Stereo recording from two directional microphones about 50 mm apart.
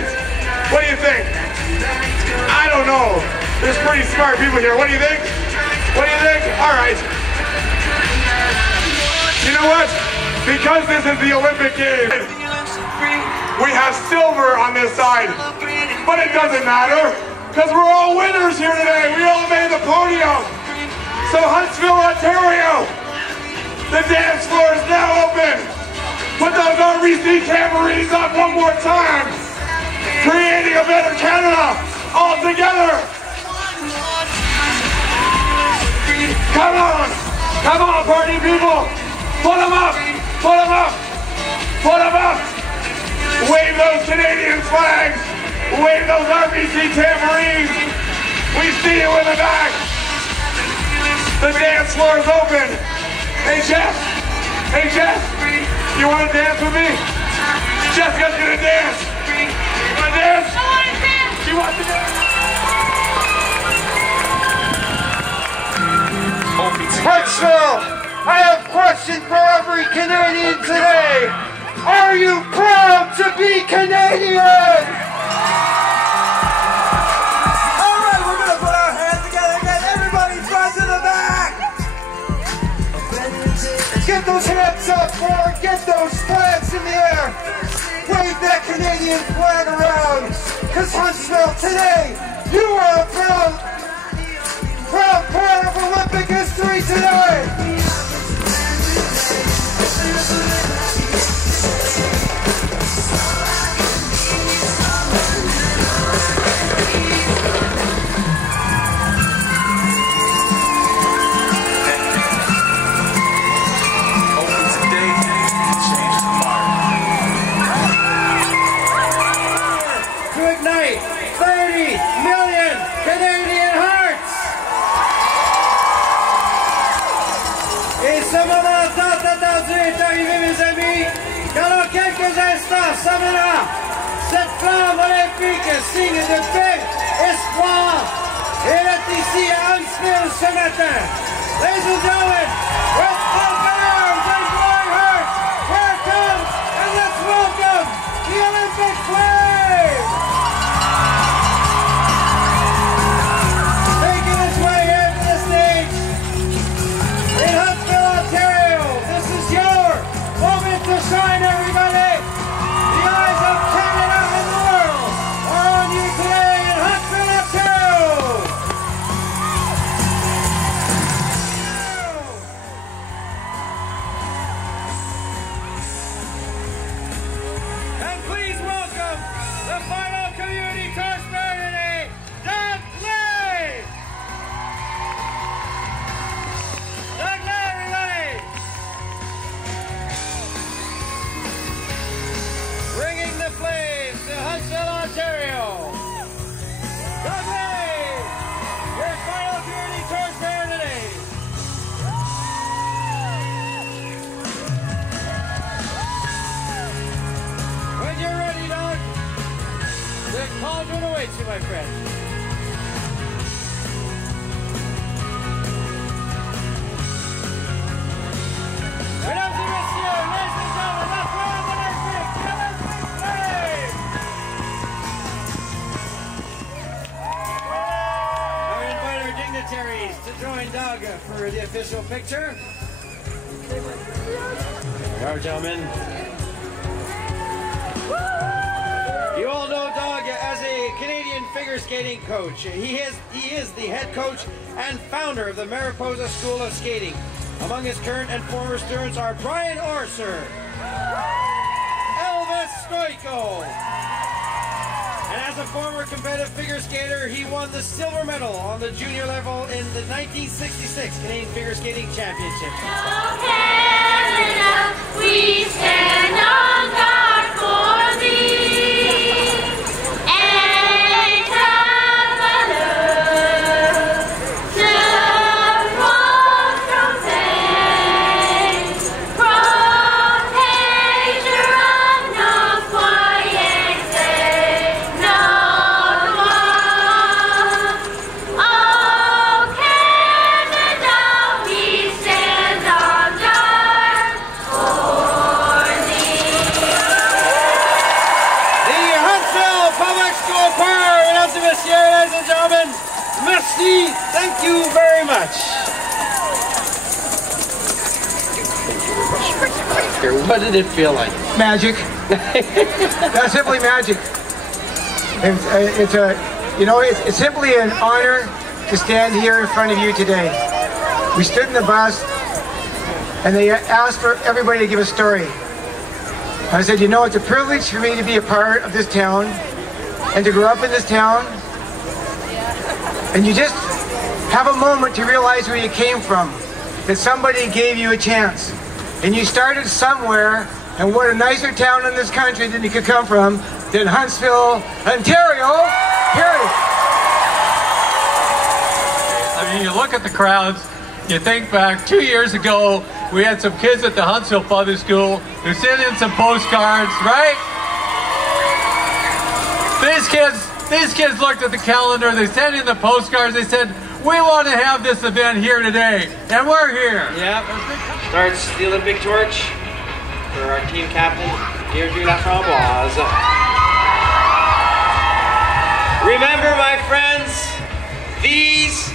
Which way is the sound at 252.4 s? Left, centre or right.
Left.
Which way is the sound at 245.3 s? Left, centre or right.
Left.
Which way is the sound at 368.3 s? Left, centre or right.
Centre.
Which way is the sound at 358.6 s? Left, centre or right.
Centre.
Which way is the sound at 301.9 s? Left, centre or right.
Centre.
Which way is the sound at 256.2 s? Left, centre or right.
Left.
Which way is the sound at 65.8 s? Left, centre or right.
Centre.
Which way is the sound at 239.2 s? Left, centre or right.
Left.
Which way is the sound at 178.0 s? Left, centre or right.
Left.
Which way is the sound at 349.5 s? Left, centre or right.
Centre.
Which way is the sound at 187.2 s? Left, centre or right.
Left.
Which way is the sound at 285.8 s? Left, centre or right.
Centre.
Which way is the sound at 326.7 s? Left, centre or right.
Centre.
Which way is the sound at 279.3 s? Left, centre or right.
Centre.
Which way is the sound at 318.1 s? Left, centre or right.
Centre.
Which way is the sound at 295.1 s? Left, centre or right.
Centre.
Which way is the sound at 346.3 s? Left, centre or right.
Centre.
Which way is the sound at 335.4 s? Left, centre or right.
Centre.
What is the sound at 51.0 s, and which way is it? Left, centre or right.
Speech, centre.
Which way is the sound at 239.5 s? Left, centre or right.
Left.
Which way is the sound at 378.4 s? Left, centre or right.
Centre.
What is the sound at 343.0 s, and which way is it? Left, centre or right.
Speech, centre.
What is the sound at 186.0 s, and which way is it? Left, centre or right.
Music, left.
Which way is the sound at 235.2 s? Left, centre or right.
Centre.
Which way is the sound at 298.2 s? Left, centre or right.
Centre.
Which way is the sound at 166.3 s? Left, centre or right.
Left.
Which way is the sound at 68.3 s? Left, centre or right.
Left.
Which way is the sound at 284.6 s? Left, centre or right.
Centre.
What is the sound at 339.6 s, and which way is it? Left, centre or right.
A man's voice, centre.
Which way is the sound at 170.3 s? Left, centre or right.
Centre.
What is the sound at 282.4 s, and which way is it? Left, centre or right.
Choir, centre.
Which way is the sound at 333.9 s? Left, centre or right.
Centre.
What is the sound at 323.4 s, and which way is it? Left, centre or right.
Speech, centre.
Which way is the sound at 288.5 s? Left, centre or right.
Centre.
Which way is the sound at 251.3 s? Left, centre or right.
Centre.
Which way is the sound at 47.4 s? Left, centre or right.
Centre.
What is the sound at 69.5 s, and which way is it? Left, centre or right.
Speech, centre.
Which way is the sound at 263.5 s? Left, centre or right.
Centre.